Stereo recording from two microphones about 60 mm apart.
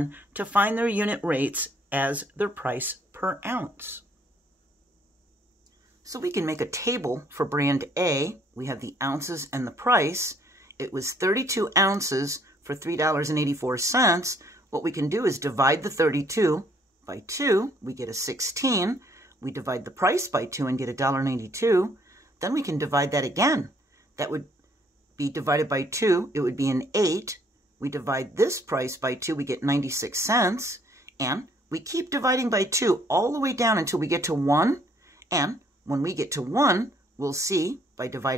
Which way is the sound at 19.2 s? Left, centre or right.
Right.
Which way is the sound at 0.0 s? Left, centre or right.
Right.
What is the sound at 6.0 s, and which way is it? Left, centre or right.
Speech, right.